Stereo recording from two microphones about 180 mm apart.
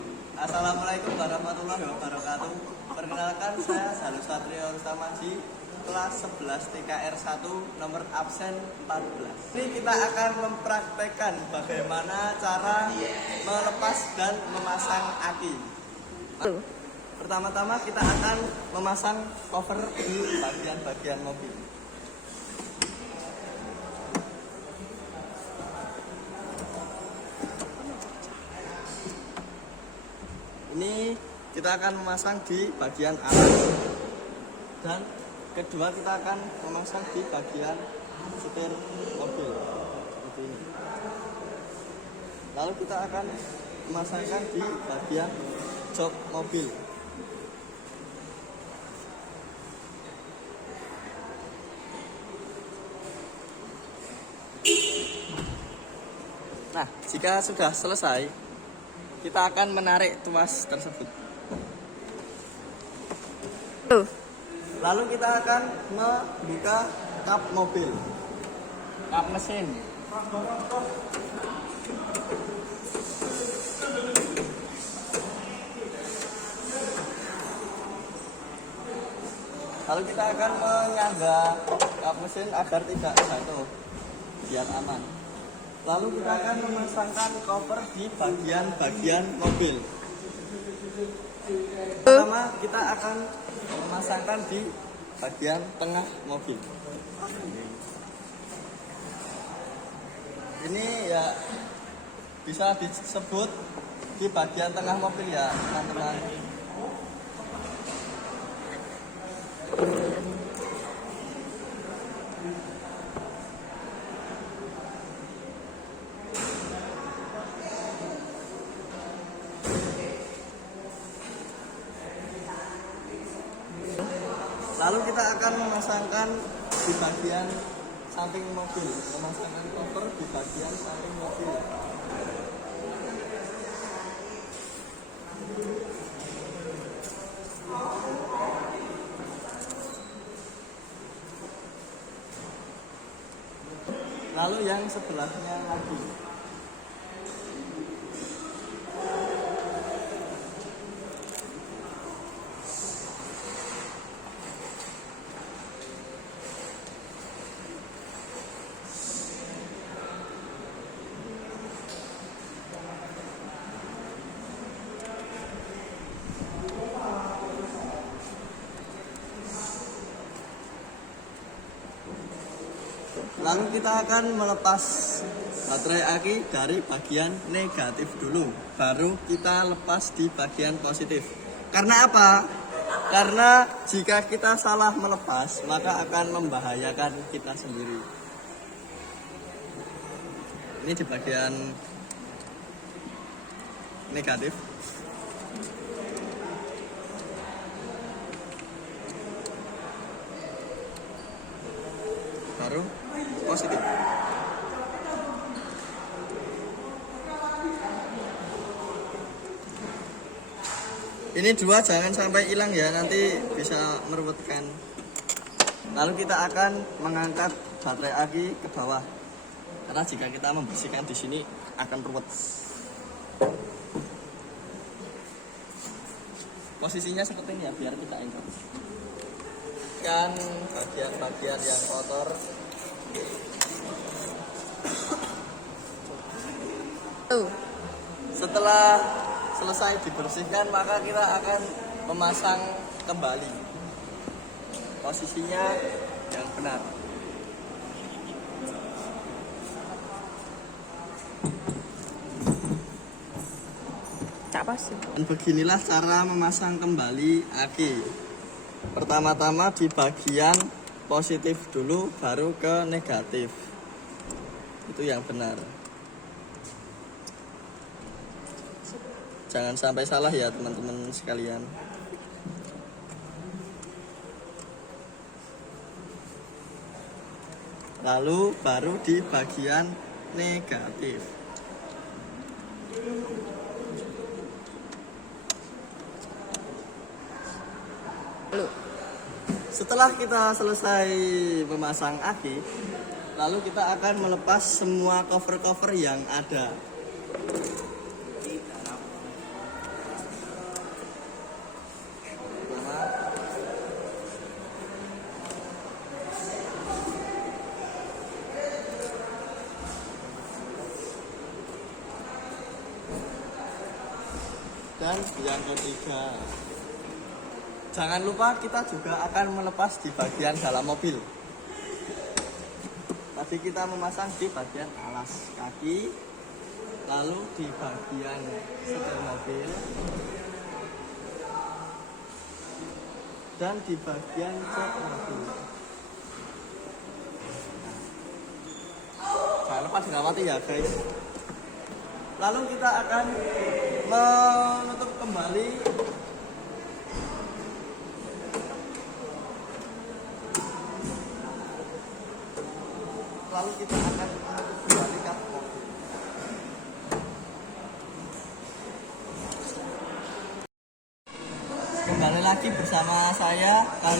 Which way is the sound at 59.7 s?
45° right (ahead or behind).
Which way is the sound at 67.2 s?
20° right (ahead or behind).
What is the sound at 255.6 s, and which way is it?
Speech, 55° right (ahead or behind).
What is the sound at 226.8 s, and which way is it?
A man's voice, 75° right (ahead or behind).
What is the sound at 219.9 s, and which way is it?
Speech, 30° right (ahead or behind).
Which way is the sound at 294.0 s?
40° right (ahead or behind).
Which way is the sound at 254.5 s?
5° right (ahead or behind).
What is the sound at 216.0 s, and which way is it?
Speech, 15° right (ahead or behind).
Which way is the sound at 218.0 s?
15° right (ahead or behind).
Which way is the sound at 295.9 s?
45° right (ahead or behind).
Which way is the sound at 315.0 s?
30° right (ahead or behind).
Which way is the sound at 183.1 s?
10° right (ahead or behind).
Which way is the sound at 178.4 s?
65° right (ahead or behind).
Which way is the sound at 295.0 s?
50° right (ahead or behind).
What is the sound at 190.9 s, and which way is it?
Speech, 60° right (ahead or behind).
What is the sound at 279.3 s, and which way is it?
Speech, 65° right (ahead or behind).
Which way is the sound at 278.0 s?
45° right (ahead or behind).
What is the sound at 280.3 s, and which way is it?
Speech, 85° right.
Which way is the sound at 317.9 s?
5° right (ahead or behind).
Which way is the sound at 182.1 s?
65° right (ahead or behind).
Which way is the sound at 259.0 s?
45° right (ahead or behind).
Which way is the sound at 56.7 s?
15° right (ahead or behind).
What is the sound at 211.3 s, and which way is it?
Speech, 60° right (ahead or behind).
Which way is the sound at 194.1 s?
60° right (ahead or behind).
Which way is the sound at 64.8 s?
10° right (ahead or behind).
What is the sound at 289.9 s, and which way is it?
A woman's voice, 15° right (ahead or behind).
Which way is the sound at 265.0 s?
35° right (ahead or behind).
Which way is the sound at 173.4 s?
20° right (ahead or behind).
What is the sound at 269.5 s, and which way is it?
A man's voice, 35° right (ahead or behind).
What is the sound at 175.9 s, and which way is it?
A man's voice, 20° right (ahead or behind).